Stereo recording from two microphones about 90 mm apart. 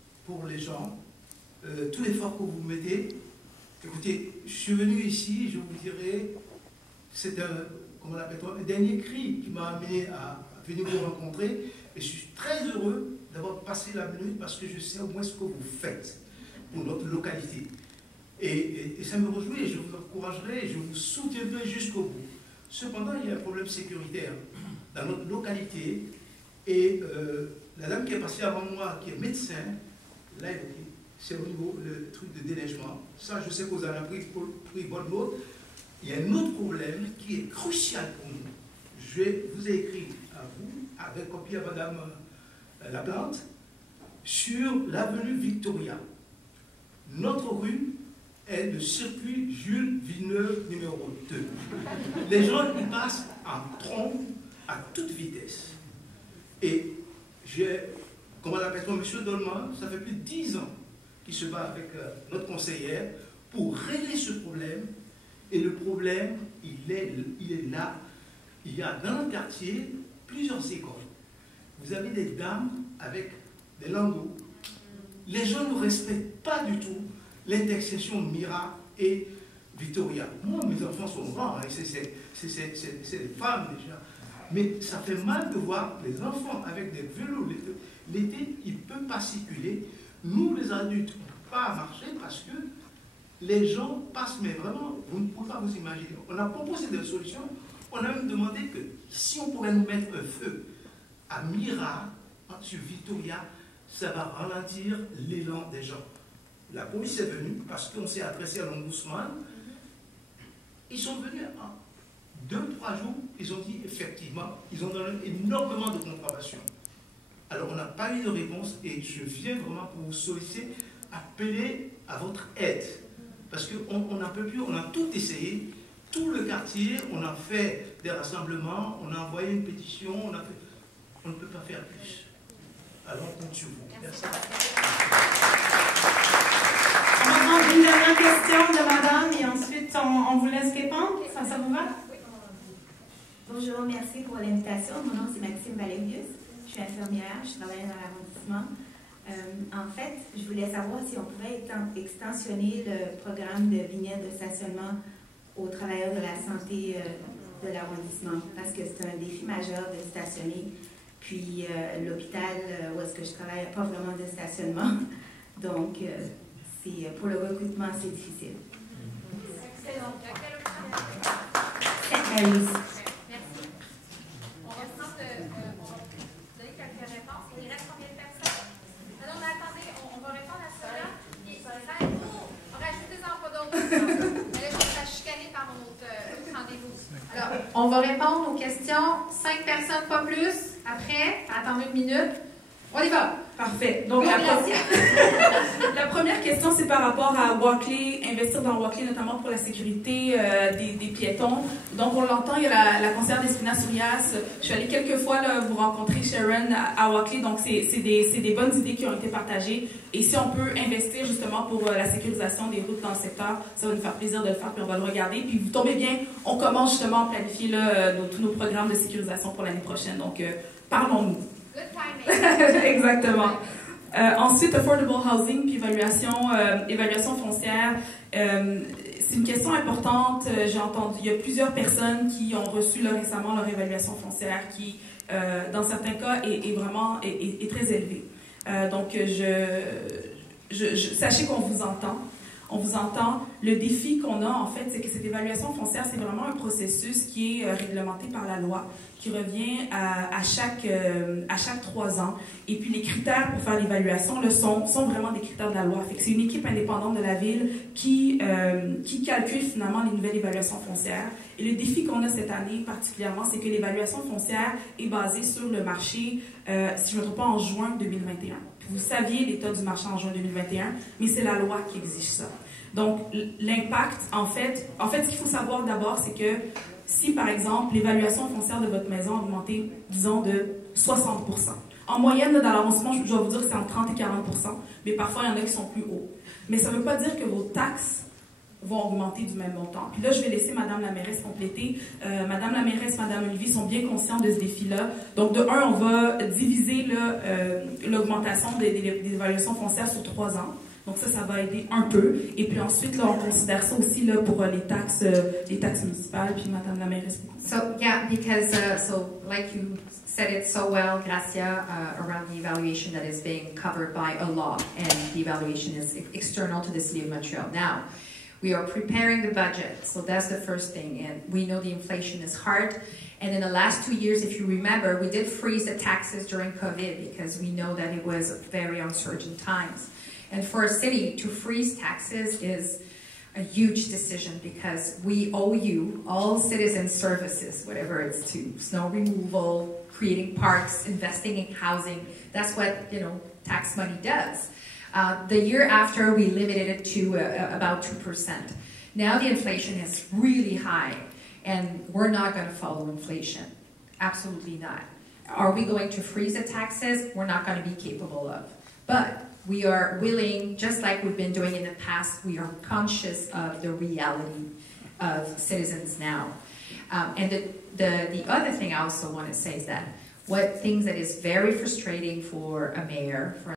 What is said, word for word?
pour les gens, euh, tout l'effort que vous mettez. Écoutez, je suis venu ici, je vous dirais, c'est un, comment on appelle ça, un dernier cri qui m'a amené à, à venir vous rencontrer. Et je suis très heureux d'avoir passé la minute parce que je sais au moins ce que vous faites pour notre localité. Et, et, et ça me réjouit, je vous encouragerai, je vous soutiendrai jusqu'au bout. Cependant, il y a un problème sécuritaire dans notre localité. Et euh, la dame qui est passée avant moi, qui est médecin, là, c'est au niveau le truc de déneigement. Ça, je sais que vous avez pris, pris bonne note. Il y a un autre problème qui est crucial pour nous. Je vous ai écrit à vous, avec copie à Madame euh, Laplante, sur l'avenue Victoria. Notre rue est le circuit Jules Villeneuve numéro deux. Les gens y passent en trombe à toute vitesse. Et j'ai, comment on l'appelle, M. Dolman, ça fait plus de dix ans qu'il se bat avec euh, notre conseillère pour régler ce problème. Et le problème, il est, il est là. Il y a dans le quartier plusieurs écoles. Vous avez des dames avec des landaux. Les gens ne respectent pas du tout l'intersection Mira et Victoria. Moi, mes enfants sont grands, hein, c'est des femmes déjà. Mais ça fait mal de voir les enfants avec des vélos. L'été, ils ne peuvent pas circuler. Nous, les adultes, on ne peut pas marcher parce que les gens passent, mais vraiment, vous ne pouvez pas vous imaginer. On a proposé des solutions. On a même demandé que si on pourrait nous mettre un feu à Mira, sur Victoria, ça va ralentir l'élan des gens. La police est venue parce qu'on s'est adressé à l'ombudsman. Ils sont venus en deux, trois jours, ils ont dit effectivement, ils ont donné énormément de contraventions. Alors on n'a pas eu de réponse et je viens vraiment pour vous solliciter, appeler à votre aide. Parce qu'on n'a peu plus, on a tout essayé, tout le quartier, on a fait des rassemblements, on a envoyé une pétition, on, a fait, on ne peut pas faire plus. Alors on compte sur vous. Merci. On va prendre une dernière question de madame et ensuite on, on vous laisse répondre. Ça, ça vous va? Bonjour, merci pour l'invitation. Mon nom c'est Maxime Valerius. Je suis infirmière, je travaille dans l'arrondissement. Euh, en fait, je voulais savoir si on pouvait extensionner le programme de vignettes de stationnement aux travailleurs de la santé euh, de l'arrondissement, parce que c'est un défi majeur de stationner. Puis euh, l'hôpital euh, où est-ce que je travaille n'a pas vraiment de stationnement. Donc, euh, c'est, pour le recrutement, c'est difficile. Excellent. Sainte-Marie. Merci. On va prendre, euh, on va donner quelques réponses. Il reste combien de personnes? Non, mais attendez, on, on va répondre à cela. Et savez-vous, rajoutez-en pas d'autres. Mais là, je vais être chicanée par mon autre euh, rendez-vous. Alors, on va répondre aux questions. Cinq personnes, pas plus. Après, attendez une minute. On y va! Parfait. Donc, la, la première question, c'est par rapport à Walkley, investir dans Walkley, notamment pour la sécurité euh, des, des piétons. Donc, on l'entend, il y a la, la conseillère Despina Sourias. Je suis allée quelques fois là, vous rencontrer, Sharon, à, à Walkley. Donc, c'est des, des bonnes idées qui ont été partagées. Et si on peut investir justement pour euh, la sécurisation des routes dans le secteur, ça va nous faire plaisir de le faire, puis on va le regarder. Puis, vous tombez bien, on commence justement à planifier là, nos, tous nos programmes de sécurisation pour l'année prochaine. Donc, euh, parlons-nous. Good timing. Exactement. Euh, ensuite, affordable housing, puis évaluation, euh, évaluation foncière. Euh, c'est une question importante. J'ai entendu, il y a plusieurs personnes qui ont reçu là, récemment leur évaluation foncière qui, euh, dans certains cas, est, est vraiment est, est, est très élevée. Euh, donc, je, je, je, sachez qu'on vous entend. On vous entend. Le défi qu'on a, en fait, c'est que cette évaluation foncière, c'est vraiment un processus qui est euh, réglementé par la loi, qui revient à, à, chaque, euh, à chaque trois ans. Et puis, les critères pour faire l'évaluation sont, sont vraiment des critères de la loi. C'est une équipe indépendante de la ville qui, euh, qui calcule finalement les nouvelles évaluations foncières. Et le défi qu'on a cette année particulièrement, c'est que l'évaluation foncière est basée sur le marché, euh, si je ne me trompe pas, en juin deux mille vingt et un. Vous saviez l'état du marché en juin deux mille vingt et un, mais c'est la loi qui exige ça. Donc, l'impact, en fait, en fait, ce qu'il faut savoir d'abord, c'est que si, par exemple, l'évaluation foncière de votre maison a augmenté, disons, de soixante pour cent. En moyenne, là, dans l'arrondissement, je dois vous dire que c'est entre trente et quarante pour cent, mais parfois, il y en a qui sont plus hauts. Mais ça ne veut pas dire que vos taxes vont augmenter du même montant. Puis là, je vais laisser Madame la mairesse compléter. Euh, Madame la mairesse, Madame Olivier sont bien conscients de ce défi-là. Donc, de un, on va diviser l'augmentation euh, des, des, des évaluations foncières sur trois ans. Donc ça, ça va aider un peu. Et puis ensuite, là, on considère ça aussi là, pour euh, les taxes, euh, les taxes municipales. Puis Madame la mairesse. So yeah, because uh, so like you said it so well, Gracia, uh, around the evaluation that is being covered by a law, and the evaluation is external to the City of Montreal. Now, we are preparing the budget, so that's the first thing. And we know the inflation is hard. And in the last two years, if you remember, we did freeze the taxes during COVID because we know that it was very uncertain times. And for a city to freeze taxes is a huge decision because we owe you all citizen services, whatever it's to snow removal, creating parks, investing in housing. That's what, you know, tax money does. Uh, the year after, we limited it to uh, about two percent. Now the inflation is really high, and we're not going to follow inflation. Absolutely not. Are we going to freeze the taxes? We're not going to be capable of. But we are willing, just like we've been doing in the past, we are conscious of the reality of citizens now. Um, and the, the, the other thing I also want to say is that what things that is very frustrating for a mayor, for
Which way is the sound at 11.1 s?
5° left (ahead or behind).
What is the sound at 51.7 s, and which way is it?
A man's voice, 10° left (ahead or behind).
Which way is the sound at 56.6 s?
15° left (ahead or behind).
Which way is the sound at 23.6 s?
10° left (ahead or behind).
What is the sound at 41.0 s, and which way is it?
A man's voice, 10° left (ahead or behind).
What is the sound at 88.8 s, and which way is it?
A woman's voice, 15° left (ahead or behind).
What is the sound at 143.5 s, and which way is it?
Speech, 15° left (ahead or behind).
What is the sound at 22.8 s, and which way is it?
A man's voice, 5° left (ahead or behind).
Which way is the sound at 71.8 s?
15° left (ahead or behind).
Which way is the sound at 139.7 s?
20° left (ahead or behind).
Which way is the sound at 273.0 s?
15° left (ahead or behind).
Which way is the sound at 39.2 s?
10° left (ahead or behind).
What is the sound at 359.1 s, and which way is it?
A woman's voice, 15° left (ahead or behind).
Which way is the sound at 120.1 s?
15° left (ahead or behind).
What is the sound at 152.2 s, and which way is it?
Speech, 10° left (ahead or behind).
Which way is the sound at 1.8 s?
10° left (ahead or behind).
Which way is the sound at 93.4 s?
10° left (ahead or behind).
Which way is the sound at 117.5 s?
10° left (ahead or behind).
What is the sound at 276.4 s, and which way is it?
A woman's voice, 15° left (ahead or behind).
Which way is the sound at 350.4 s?
15° left (ahead or behind).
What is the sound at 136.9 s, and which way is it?
Applause, centre (ahead or behind).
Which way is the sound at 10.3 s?
10° right (ahead or behind).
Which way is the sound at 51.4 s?
10° right (ahead or behind).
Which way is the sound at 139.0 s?
15° left (ahead or behind).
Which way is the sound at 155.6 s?
15° left (ahead or behind).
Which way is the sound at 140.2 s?
15° left (ahead or behind).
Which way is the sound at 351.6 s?
15° left (ahead or behind).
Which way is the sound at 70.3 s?
15° left (ahead or behind).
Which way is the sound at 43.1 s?
10° left (ahead or behind).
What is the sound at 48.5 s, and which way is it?
A man's voice, 10° left (ahead or behind).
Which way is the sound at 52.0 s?
5° right (ahead or behind).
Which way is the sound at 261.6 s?
20° left (ahead or behind).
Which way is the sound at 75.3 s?
15° left (ahead or behind).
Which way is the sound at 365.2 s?
15° left (ahead or behind).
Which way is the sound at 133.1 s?
30° right (ahead or behind).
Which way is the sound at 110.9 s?
10° left (ahead or behind).